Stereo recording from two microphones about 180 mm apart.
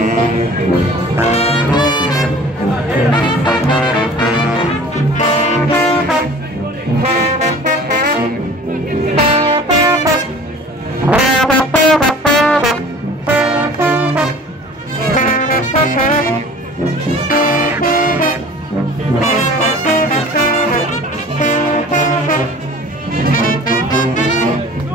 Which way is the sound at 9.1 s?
35° right (ahead or behind).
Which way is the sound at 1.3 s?
35° left (ahead or behind).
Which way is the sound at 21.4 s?
45° left (ahead or behind).